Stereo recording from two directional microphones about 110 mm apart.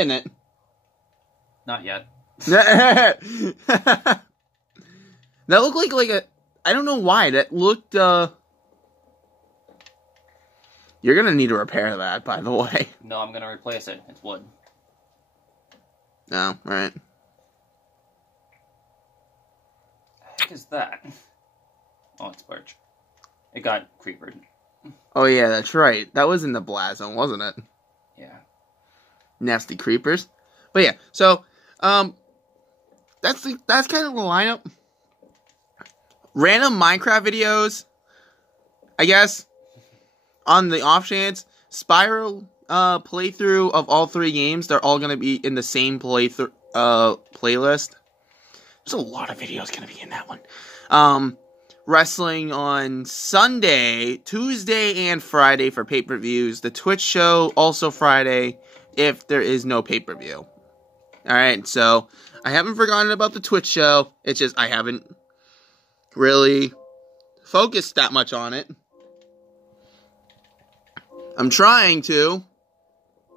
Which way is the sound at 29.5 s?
15° left (ahead or behind).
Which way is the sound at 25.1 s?
35° left (ahead or behind).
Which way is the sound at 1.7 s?
15° left (ahead or behind).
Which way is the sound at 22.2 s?
20° left (ahead or behind).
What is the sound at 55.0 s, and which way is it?
A man's voice, 5° left (ahead or behind).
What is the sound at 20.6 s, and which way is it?
Speech, 20° left (ahead or behind).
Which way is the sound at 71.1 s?
30° left (ahead or behind).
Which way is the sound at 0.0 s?
10° left (ahead or behind).